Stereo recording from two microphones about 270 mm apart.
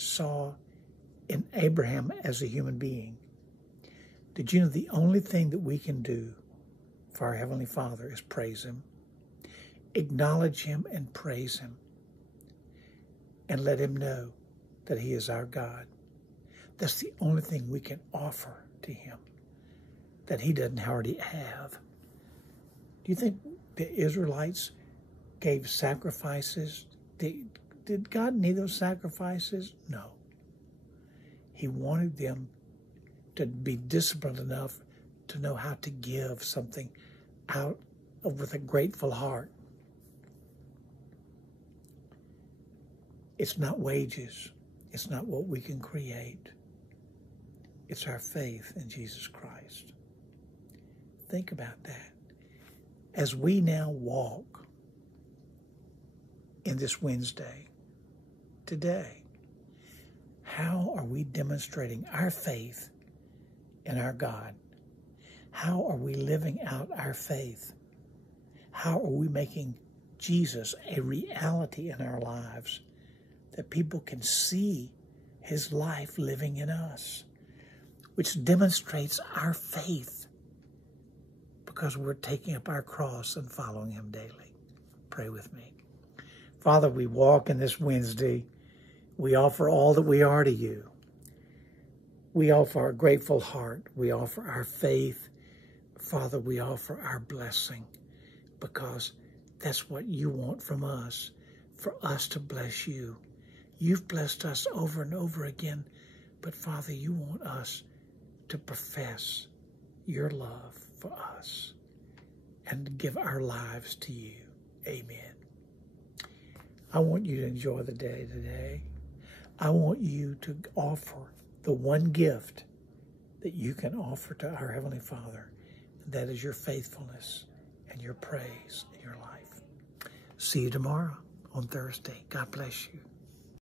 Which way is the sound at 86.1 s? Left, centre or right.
Centre.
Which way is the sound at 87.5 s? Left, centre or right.
Centre.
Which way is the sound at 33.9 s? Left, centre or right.
Centre.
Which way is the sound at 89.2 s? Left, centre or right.
Centre.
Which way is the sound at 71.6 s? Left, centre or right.
Left.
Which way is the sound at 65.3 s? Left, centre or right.
Left.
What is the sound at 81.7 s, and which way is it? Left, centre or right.
Speech, centre.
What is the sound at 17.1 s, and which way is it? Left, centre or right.
Speech, centre.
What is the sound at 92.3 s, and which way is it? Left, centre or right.
Speech, centre.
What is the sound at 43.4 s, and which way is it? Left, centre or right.
Speech, centre.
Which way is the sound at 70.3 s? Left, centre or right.
Centre.